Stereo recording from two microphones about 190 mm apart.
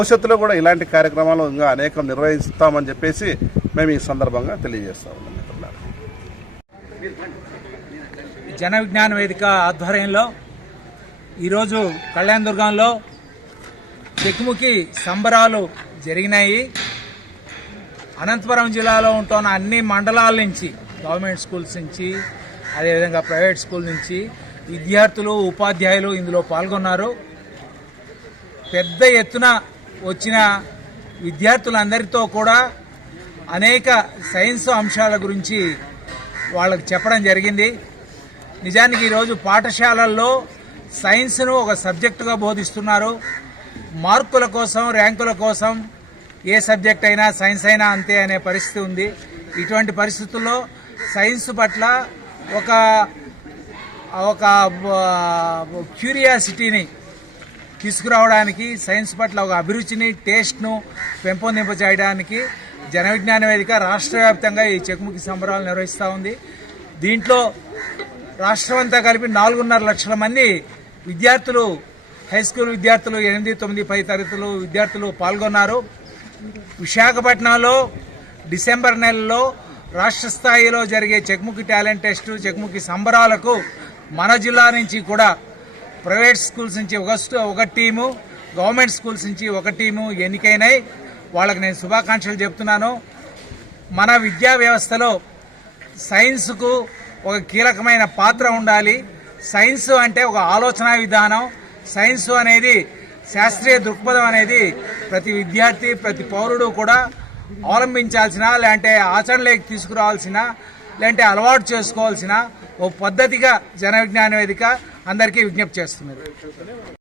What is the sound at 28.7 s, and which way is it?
A man's voice, 20° left (ahead or behind).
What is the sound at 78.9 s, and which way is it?
A man's voice, 20° left (ahead or behind).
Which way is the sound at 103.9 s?
20° left (ahead or behind).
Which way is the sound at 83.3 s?
20° left (ahead or behind).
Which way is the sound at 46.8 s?
15° left (ahead or behind).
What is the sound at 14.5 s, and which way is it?
A man's voice, 20° left (ahead or behind).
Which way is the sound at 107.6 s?
20° left (ahead or behind).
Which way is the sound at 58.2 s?
20° left (ahead or behind).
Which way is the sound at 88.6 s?
20° left (ahead or behind).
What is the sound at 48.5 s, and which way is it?
A man's voice, 20° left (ahead or behind).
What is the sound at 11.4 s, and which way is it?
A man's voice, 20° left (ahead or behind).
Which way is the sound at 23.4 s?
25° left (ahead or behind).